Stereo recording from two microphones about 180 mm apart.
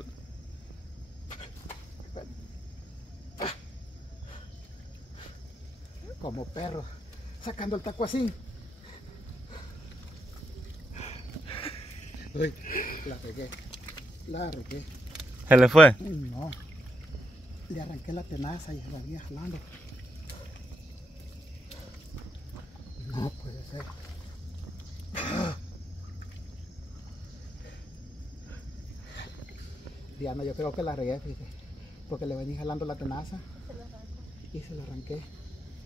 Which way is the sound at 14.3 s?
65° left (ahead or behind).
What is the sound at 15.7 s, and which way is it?
Speech, 5° left (ahead or behind).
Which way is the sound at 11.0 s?
35° left (ahead or behind).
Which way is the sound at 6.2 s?
25° left (ahead or behind).